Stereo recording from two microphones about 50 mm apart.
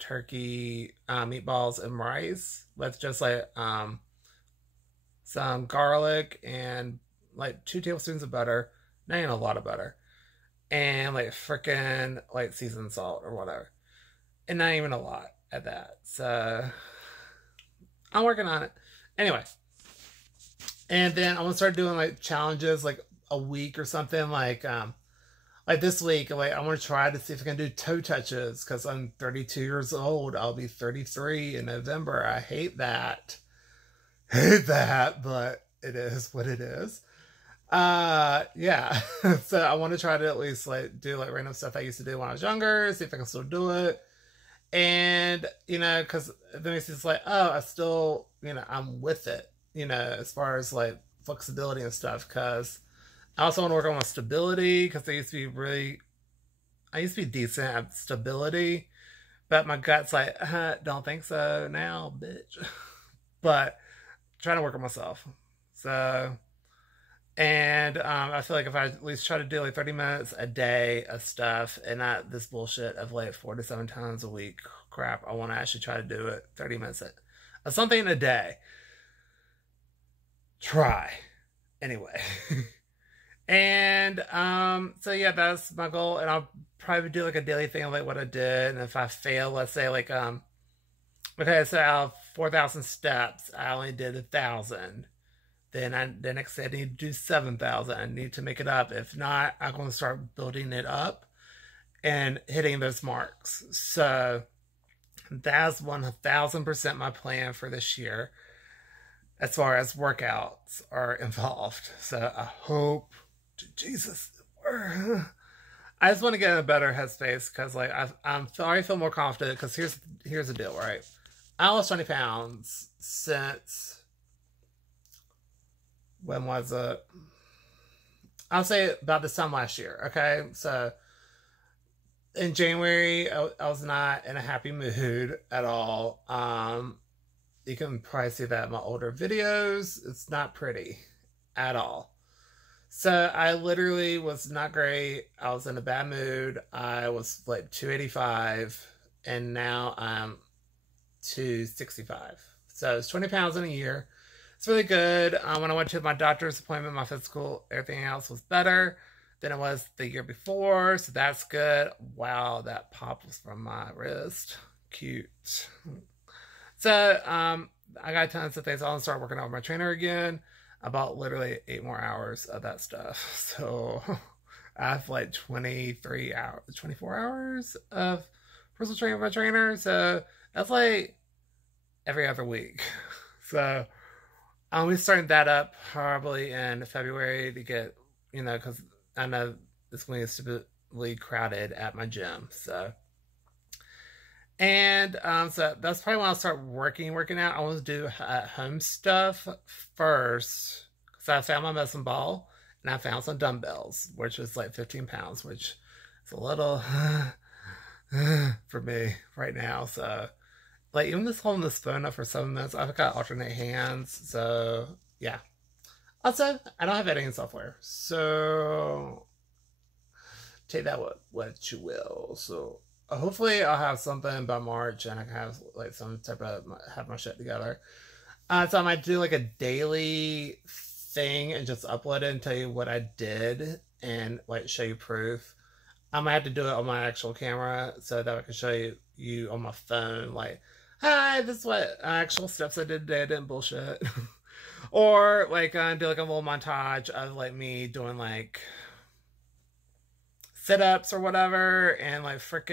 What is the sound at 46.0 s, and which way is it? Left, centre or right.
Speech, centre.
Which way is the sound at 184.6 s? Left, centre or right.
Right.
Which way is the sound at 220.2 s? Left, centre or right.
Centre.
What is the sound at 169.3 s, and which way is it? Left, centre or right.
Speech, centre.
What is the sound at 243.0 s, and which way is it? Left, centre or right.
Speech, right.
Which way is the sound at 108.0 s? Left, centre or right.
Right.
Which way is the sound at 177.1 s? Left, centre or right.
Centre.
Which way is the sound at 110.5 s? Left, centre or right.
Right.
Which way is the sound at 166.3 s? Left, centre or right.
Right.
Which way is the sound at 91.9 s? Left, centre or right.
Right.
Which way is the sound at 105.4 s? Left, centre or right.
Right.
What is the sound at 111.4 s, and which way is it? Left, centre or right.
Speech, right.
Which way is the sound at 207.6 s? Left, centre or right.
Right.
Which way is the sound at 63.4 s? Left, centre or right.
Right.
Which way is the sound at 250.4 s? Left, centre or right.
Right.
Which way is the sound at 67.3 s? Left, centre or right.
Right.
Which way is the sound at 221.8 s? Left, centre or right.
Centre.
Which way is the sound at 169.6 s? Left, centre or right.
Right.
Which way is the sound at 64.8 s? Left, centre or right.
Right.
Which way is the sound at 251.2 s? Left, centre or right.
Right.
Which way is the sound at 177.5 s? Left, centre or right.
Right.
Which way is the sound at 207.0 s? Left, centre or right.
Right.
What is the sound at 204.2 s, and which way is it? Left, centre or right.
Speech, centre.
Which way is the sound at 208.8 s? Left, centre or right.
Right.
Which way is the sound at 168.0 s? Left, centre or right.
Right.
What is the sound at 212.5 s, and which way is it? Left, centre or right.
Speech, centre.